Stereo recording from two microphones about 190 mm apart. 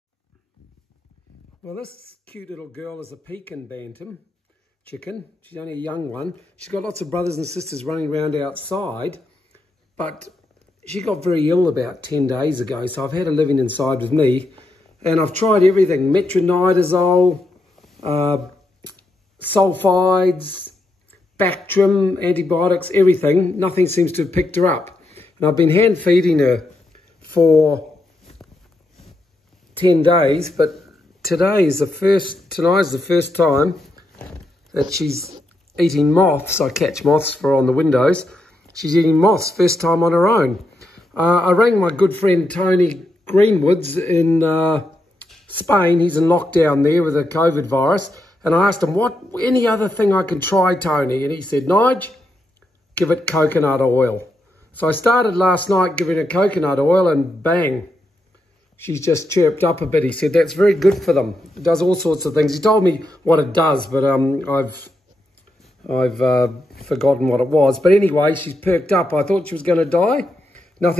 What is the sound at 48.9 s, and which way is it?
Speech, 10° left (ahead or behind).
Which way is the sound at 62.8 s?
20° right (ahead or behind).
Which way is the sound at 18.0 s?
30° right (ahead or behind).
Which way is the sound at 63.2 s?
5° left (ahead or behind).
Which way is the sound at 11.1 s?
30° right (ahead or behind).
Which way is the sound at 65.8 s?
5° left (ahead or behind).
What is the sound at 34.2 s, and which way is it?
Pig, centre (ahead or behind).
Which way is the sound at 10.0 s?
40° right (ahead or behind).